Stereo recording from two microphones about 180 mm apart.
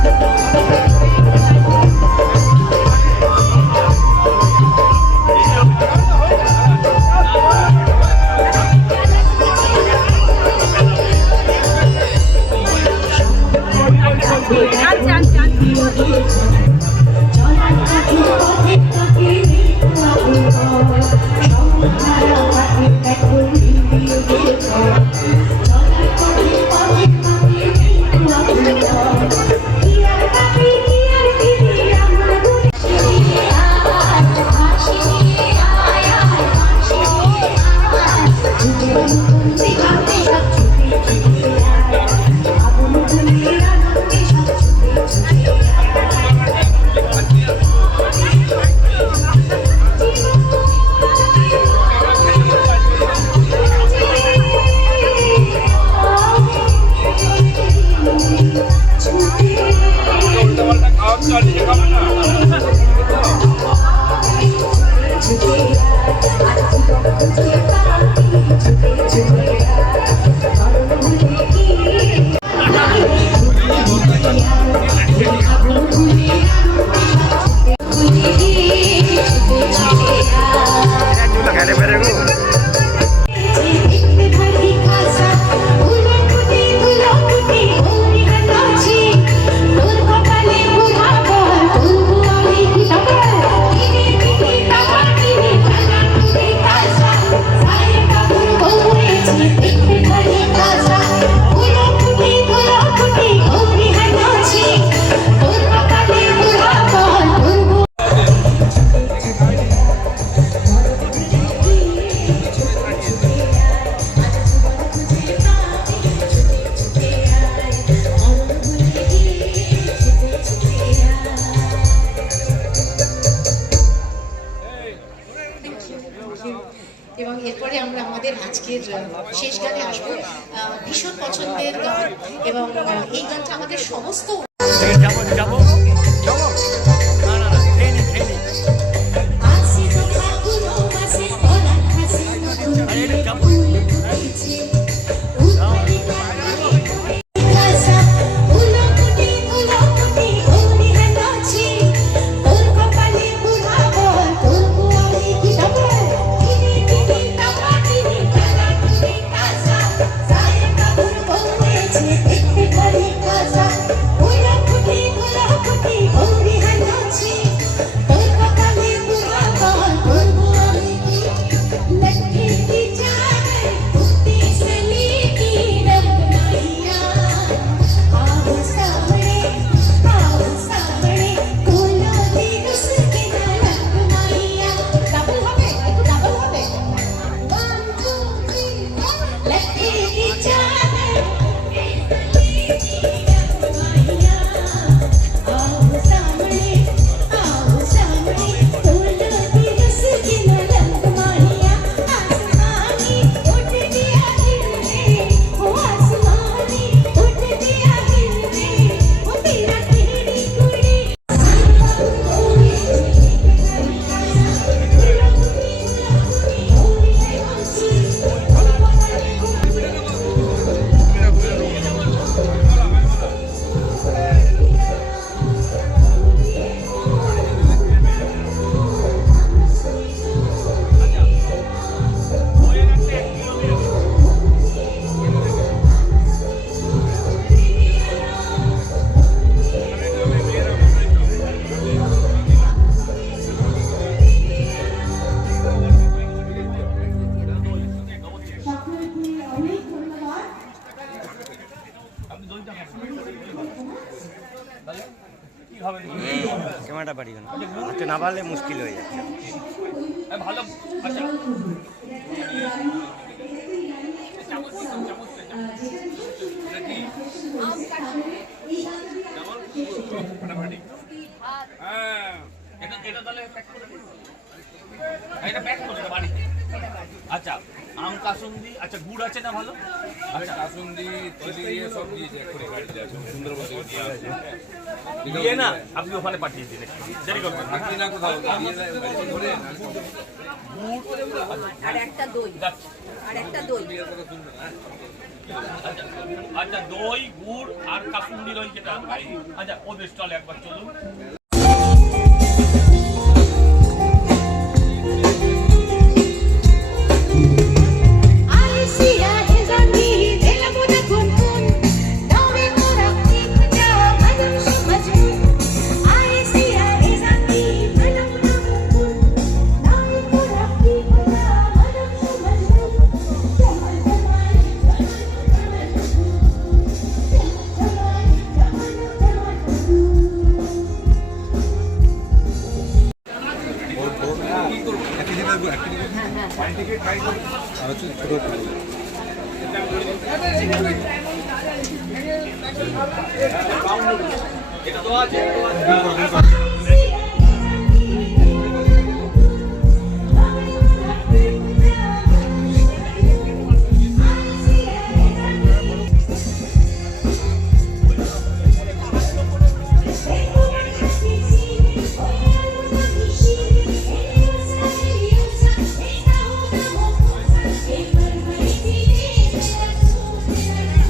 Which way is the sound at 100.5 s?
Centre (ahead or behind).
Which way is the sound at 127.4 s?
45° left (ahead or behind).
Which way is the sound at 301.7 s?
35° right (ahead or behind).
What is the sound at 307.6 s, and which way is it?
Music, centre (ahead or behind).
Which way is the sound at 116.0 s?
90° left.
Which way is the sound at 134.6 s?
Centre (ahead or behind).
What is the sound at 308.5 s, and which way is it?
Music, 20° left (ahead or behind).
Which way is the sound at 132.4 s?
40° left (ahead or behind).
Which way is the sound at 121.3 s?
70° left (ahead or behind).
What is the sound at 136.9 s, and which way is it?
Music, centre (ahead or behind).